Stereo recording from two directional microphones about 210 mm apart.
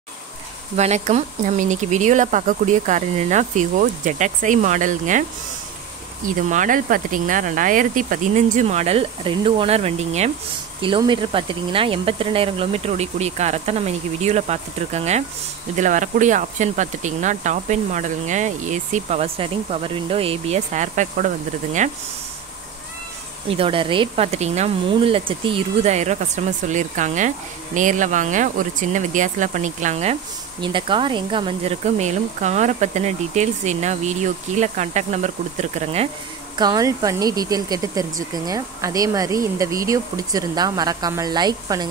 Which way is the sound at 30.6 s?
25° right (ahead or behind).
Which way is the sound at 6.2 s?
40° right (ahead or behind).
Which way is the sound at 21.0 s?
35° right (ahead or behind).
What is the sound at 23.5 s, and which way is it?
Speech, 25° right (ahead or behind).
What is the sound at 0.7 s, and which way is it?
Speech, 35° right (ahead or behind).